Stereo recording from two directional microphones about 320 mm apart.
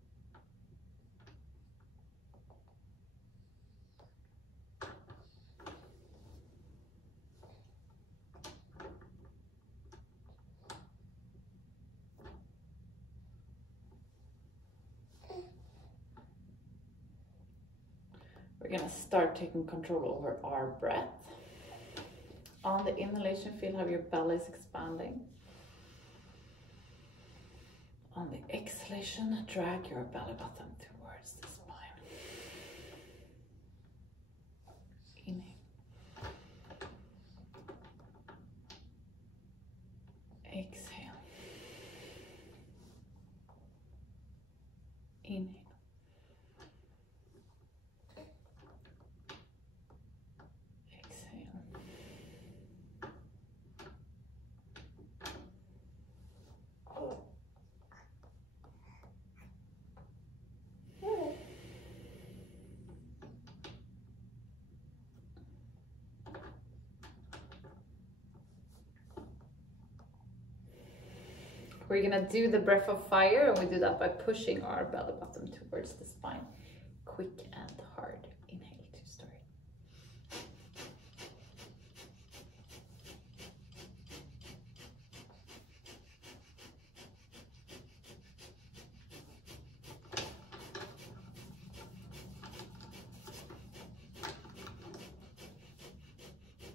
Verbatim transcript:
We're going to start taking control over our breath. On the inhalation, feel how your belly is expanding. On the exhalation, drag your belly button towards the spine. Inhale. Exhale. Inhale. We're gonna do the breath of fire, and we do that by pushing our belly button towards the spine. Quick and hard. Inhale to start.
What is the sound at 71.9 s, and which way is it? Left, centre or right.
A woman's voice, centre.